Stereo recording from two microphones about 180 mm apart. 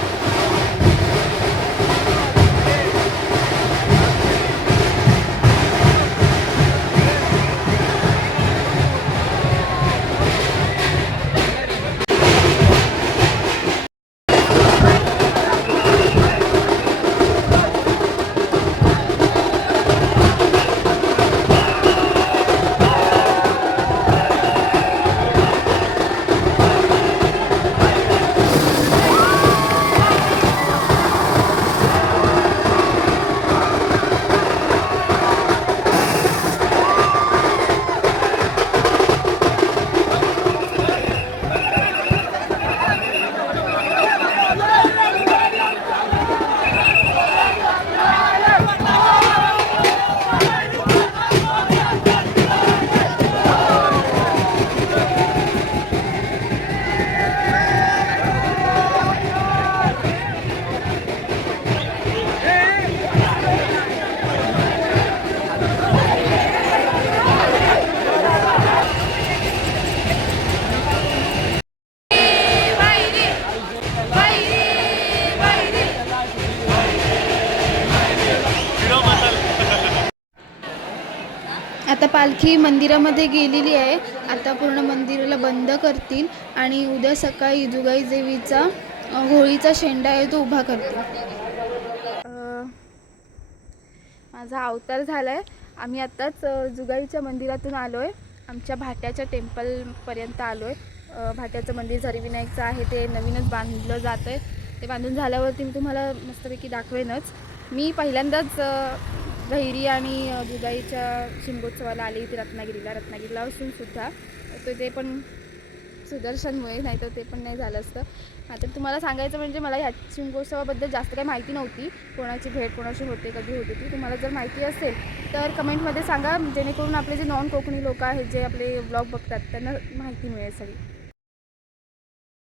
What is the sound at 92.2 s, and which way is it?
Insect, 15° left (ahead or behind).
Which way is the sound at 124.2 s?
15° left (ahead or behind).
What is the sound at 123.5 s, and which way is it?
Speech, 65° left (ahead or behind).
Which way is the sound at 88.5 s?
60° right (ahead or behind).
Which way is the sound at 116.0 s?
20° left (ahead or behind).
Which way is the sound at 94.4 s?
5° left (ahead or behind).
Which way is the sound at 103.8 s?
Centre (ahead or behind).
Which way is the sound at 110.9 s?
10° left (ahead or behind).